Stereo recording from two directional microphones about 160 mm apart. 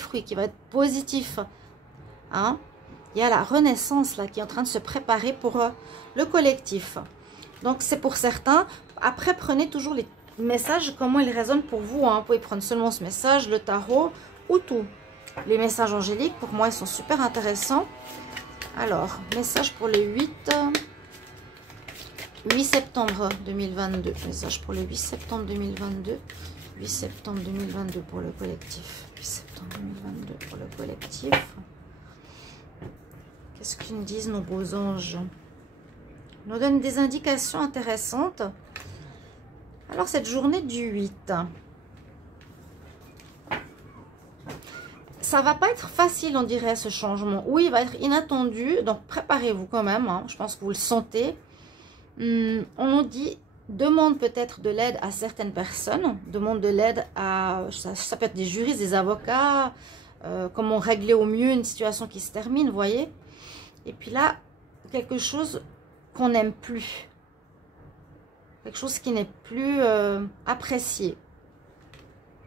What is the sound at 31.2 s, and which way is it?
A woman's voice, 20° right (ahead or behind).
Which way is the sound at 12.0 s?
30° right (ahead or behind).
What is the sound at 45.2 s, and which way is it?
A woman's voice, 25° right (ahead or behind).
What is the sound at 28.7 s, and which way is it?
Whispering, 20° right (ahead or behind).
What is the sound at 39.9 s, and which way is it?
A woman's voice, 20° right (ahead or behind).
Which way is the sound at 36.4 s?
20° right (ahead or behind).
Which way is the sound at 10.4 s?
10° right (ahead or behind).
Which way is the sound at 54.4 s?
30° right (ahead or behind).